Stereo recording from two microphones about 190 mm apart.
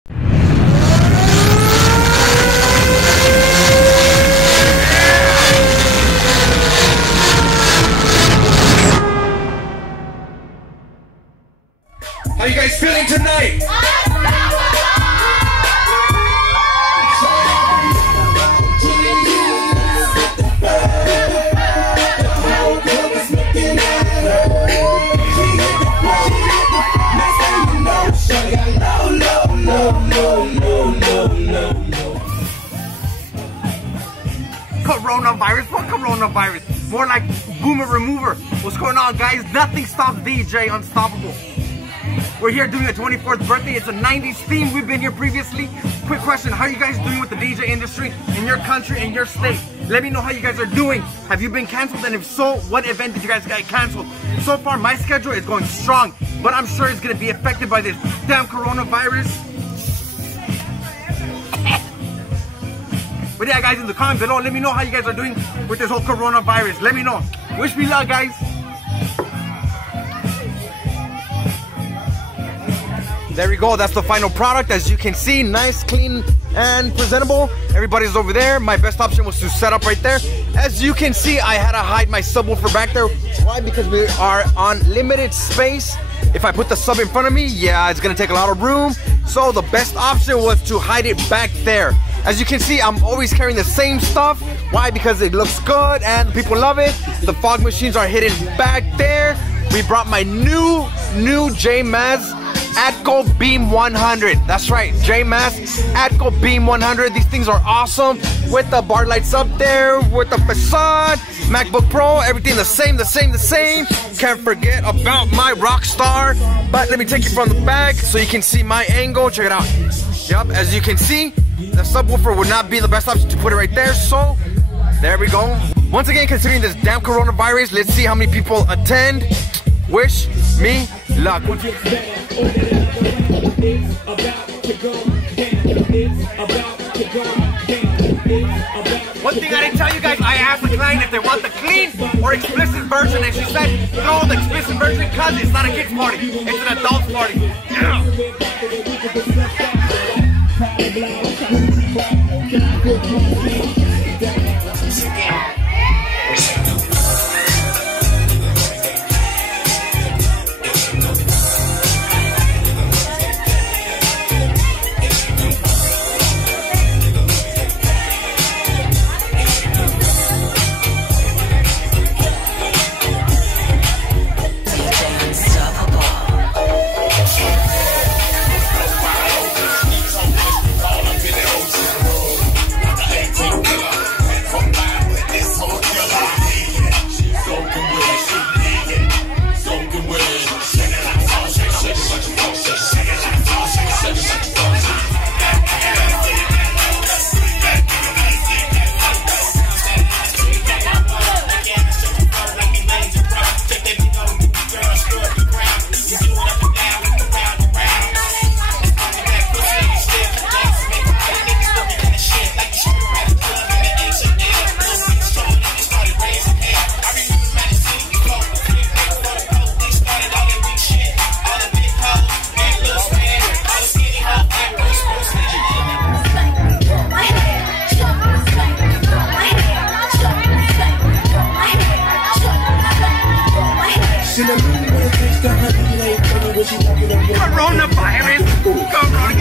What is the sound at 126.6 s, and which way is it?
Music, 5° right (ahead or behind).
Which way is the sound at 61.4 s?
5° left (ahead or behind).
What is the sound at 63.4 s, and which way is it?
Speech, 5° left (ahead or behind).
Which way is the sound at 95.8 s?
10° right (ahead or behind).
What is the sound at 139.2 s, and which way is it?
Music, 5° right (ahead or behind).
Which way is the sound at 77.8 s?
5° left (ahead or behind).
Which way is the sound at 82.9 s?
20° left (ahead or behind).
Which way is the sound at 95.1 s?
15° left (ahead or behind).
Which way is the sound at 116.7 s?
15° left (ahead or behind).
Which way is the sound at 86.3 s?
5° right (ahead or behind).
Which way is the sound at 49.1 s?
Centre (ahead or behind).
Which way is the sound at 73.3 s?
5° left (ahead or behind).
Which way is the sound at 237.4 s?
Centre (ahead or behind).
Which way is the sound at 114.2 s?
5° right (ahead or behind).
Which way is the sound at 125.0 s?
10° right (ahead or behind).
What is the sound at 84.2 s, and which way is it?
Speech, 10° left (ahead or behind).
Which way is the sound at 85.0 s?
25° left (ahead or behind).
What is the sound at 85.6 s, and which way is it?
Speech, 10° left (ahead or behind).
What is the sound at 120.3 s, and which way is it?
Music, 5° right (ahead or behind).